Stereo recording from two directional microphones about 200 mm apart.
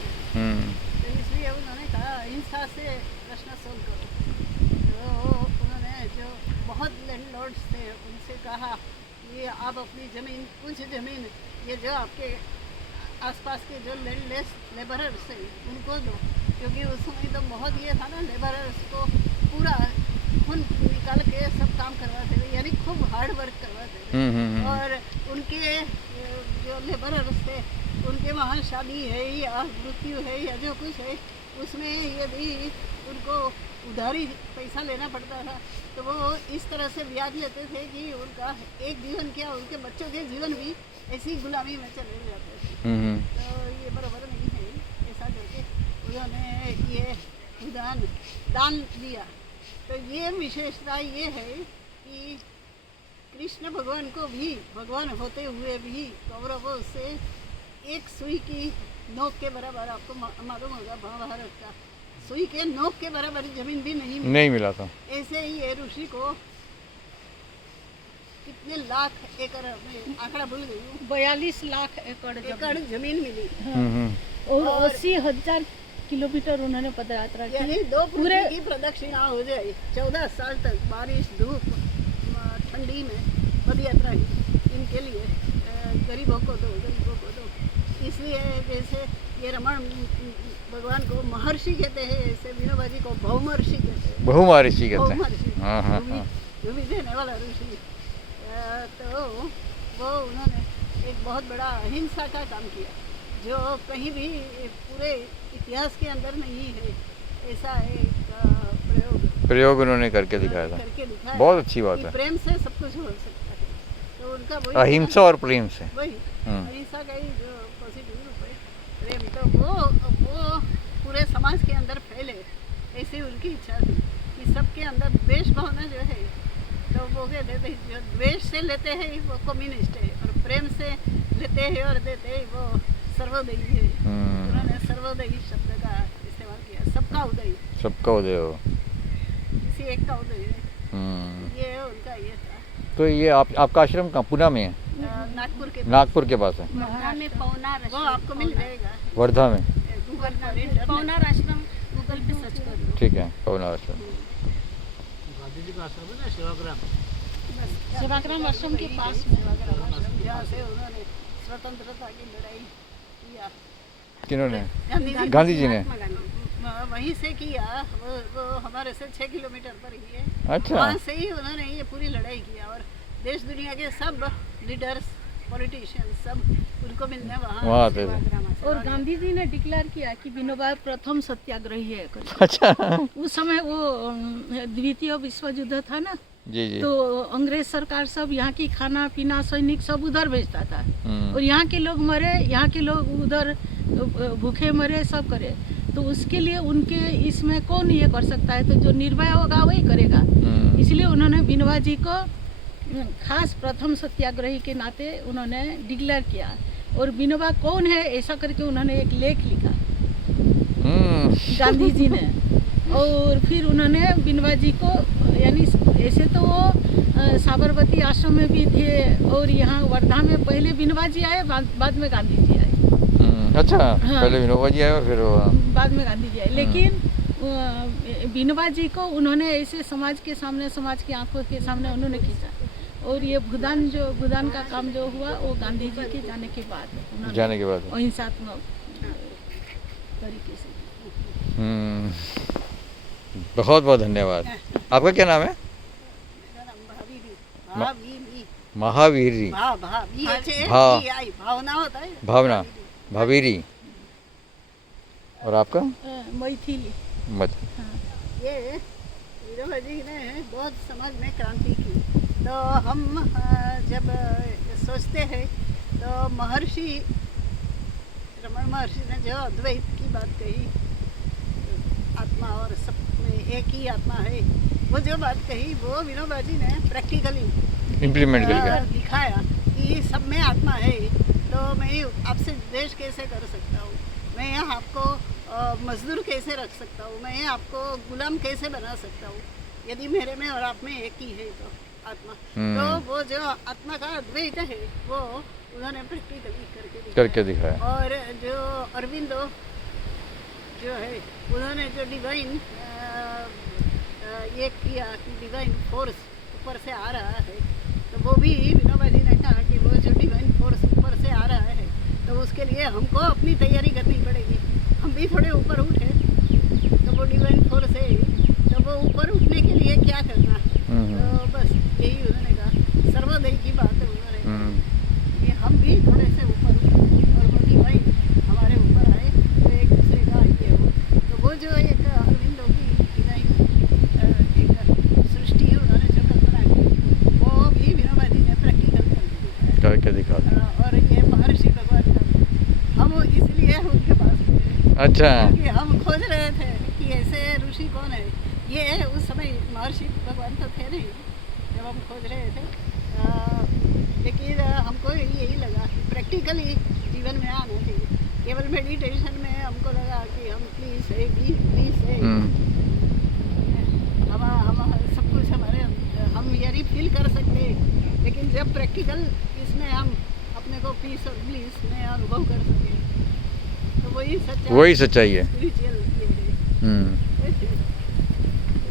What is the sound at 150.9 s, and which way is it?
Speech, 15° right (ahead or behind).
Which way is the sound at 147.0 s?
10° right (ahead or behind).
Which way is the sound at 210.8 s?
Centre (ahead or behind).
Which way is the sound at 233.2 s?
10° right (ahead or behind).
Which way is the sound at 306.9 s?
Centre (ahead or behind).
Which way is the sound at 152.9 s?
5° left (ahead or behind).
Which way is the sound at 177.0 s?
5° right (ahead or behind).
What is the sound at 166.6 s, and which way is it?
Speech, centre (ahead or behind).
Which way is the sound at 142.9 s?
10° left (ahead or behind).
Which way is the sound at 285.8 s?
Centre (ahead or behind).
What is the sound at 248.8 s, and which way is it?
Speech, centre (ahead or behind).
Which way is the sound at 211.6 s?
15° right (ahead or behind).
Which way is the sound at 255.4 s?
25° right (ahead or behind).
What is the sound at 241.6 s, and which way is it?
Speech, centre (ahead or behind).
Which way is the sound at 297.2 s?
Centre (ahead or behind).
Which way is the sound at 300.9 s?
5° left (ahead or behind).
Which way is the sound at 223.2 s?
5° right (ahead or behind).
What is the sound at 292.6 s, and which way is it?
Speech, 5° left (ahead or behind).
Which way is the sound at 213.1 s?
15° right (ahead or behind).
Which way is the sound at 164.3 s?
Centre (ahead or behind).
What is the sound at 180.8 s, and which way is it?
Speech, 25° right (ahead or behind).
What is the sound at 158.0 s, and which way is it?
Speech, 30° right (ahead or behind).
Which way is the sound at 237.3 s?
5° right (ahead or behind).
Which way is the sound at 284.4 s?
5° left (ahead or behind).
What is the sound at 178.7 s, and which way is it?
Speech, 35° right (ahead or behind).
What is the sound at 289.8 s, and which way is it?
Speech, centre (ahead or behind).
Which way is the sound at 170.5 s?
5° left (ahead or behind).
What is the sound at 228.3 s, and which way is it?
Speech, 10° right (ahead or behind).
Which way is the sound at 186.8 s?
15° right (ahead or behind).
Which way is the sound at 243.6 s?
Centre (ahead or behind).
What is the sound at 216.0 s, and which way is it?
Speech, 10° right (ahead or behind).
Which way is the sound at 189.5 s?
10° right (ahead or behind).